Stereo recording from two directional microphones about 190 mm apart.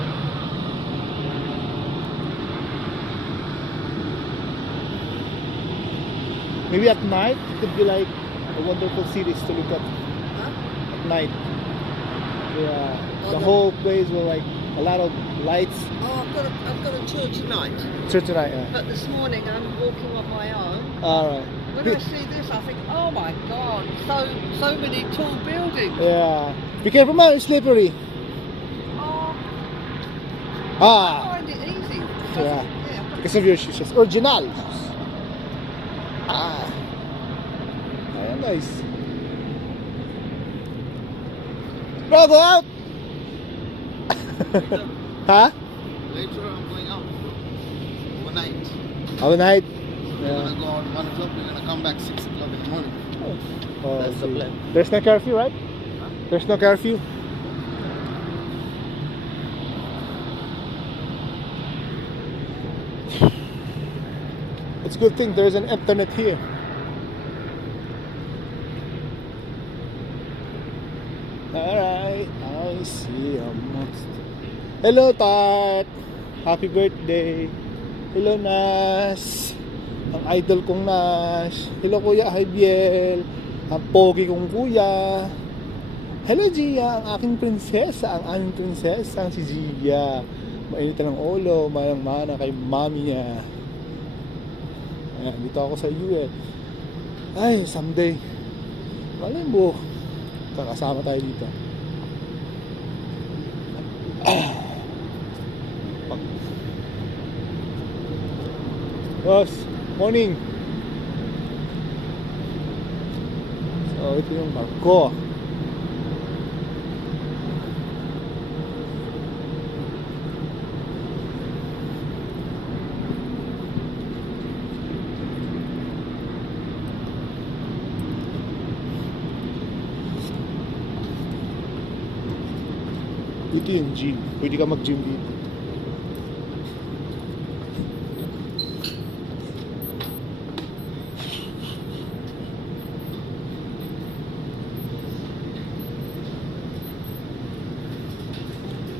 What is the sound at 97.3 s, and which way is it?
A woman's voice, 25° left (ahead or behind).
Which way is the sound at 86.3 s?
25° left (ahead or behind).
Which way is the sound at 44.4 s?
25° left (ahead or behind).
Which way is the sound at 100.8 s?
30° left (ahead or behind).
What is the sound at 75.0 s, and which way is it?
Speech, 45° left (ahead or behind).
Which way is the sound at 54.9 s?
5° left (ahead or behind).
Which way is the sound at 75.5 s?
25° left (ahead or behind).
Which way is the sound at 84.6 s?
20° left (ahead or behind).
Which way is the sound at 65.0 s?
20° left (ahead or behind).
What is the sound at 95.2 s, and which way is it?
A woman's voice, 30° left (ahead or behind).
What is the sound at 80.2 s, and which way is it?
Speech, 30° left (ahead or behind).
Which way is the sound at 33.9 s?
25° left (ahead or behind).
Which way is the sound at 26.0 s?
25° left (ahead or behind).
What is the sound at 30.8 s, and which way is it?
Speech, 30° left (ahead or behind).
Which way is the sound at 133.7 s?
35° left (ahead or behind).